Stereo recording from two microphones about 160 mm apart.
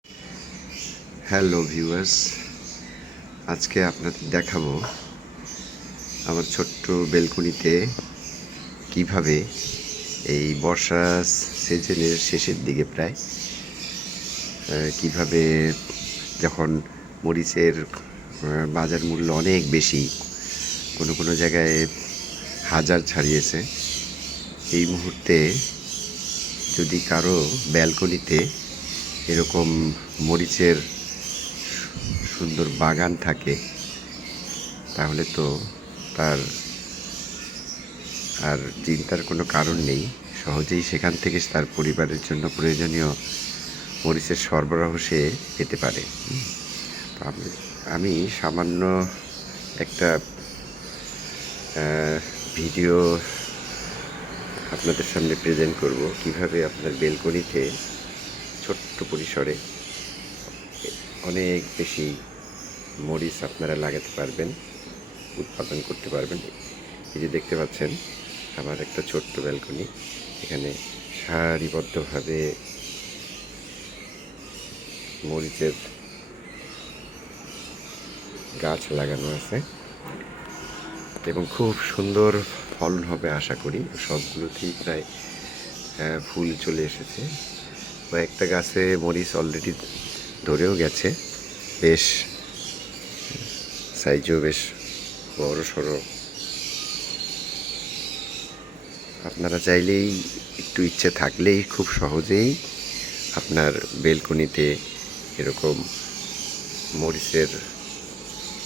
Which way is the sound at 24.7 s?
Centre (ahead or behind).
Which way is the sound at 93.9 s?
10° left (ahead or behind).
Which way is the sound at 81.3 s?
10° right (ahead or behind).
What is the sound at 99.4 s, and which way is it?
Speech, 5° left (ahead or behind).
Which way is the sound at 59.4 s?
20° right (ahead or behind).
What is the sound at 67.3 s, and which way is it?
Speech, 15° right (ahead or behind).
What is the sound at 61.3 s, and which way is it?
Speech, 15° right (ahead or behind).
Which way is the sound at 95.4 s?
5° right (ahead or behind).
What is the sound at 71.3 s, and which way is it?
Speech, 15° right (ahead or behind).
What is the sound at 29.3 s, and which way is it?
Speech, 30° right (ahead or behind).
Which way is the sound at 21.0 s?
20° right (ahead or behind).